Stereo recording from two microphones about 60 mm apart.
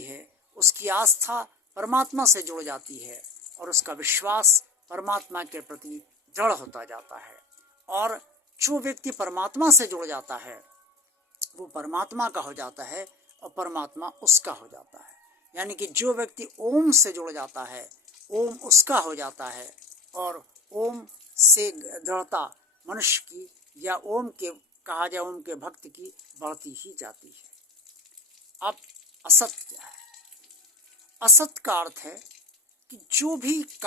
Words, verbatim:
है, उसकी आस्था परमात्मा से जुड़ जाती है और उसका विश्वास परमात्मा के प्रति दृढ़ होता जाता है। और जो व्यक्ति परमात्मा से जुड़ जाता है वो परमात्मा का हो जाता है और परमात्मा उसका हो जाता है। यानी कि जो व्यक्ति ओम से जुड़ जाता है ओम उसका हो जाता है और ओम से दृढ़ता मनुष्य की या ओम के कहा जाए ओम के भक्त की बढ़ती ही जाती है। अब असत क्या है? असत का अर्थ है कि जो भी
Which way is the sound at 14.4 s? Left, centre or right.
Right.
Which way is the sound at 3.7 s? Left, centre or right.
Right.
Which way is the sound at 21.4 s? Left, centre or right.
Right.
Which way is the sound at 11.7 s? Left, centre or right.
Right.